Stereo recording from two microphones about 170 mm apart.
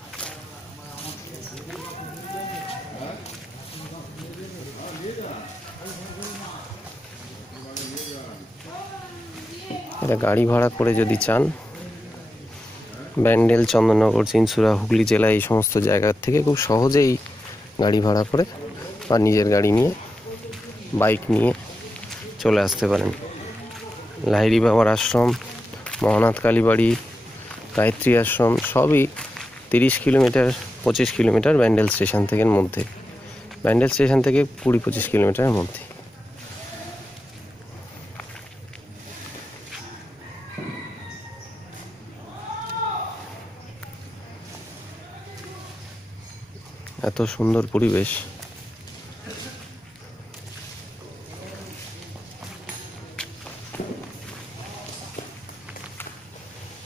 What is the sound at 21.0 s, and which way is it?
Speech, 10° left (ahead or behind).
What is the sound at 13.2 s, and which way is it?
Speech, 10° left (ahead or behind).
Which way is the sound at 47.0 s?
5° left (ahead or behind).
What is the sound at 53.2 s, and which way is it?
Walk, 5° left (ahead or behind).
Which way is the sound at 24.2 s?
Centre (ahead or behind).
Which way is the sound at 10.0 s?
15° left (ahead or behind).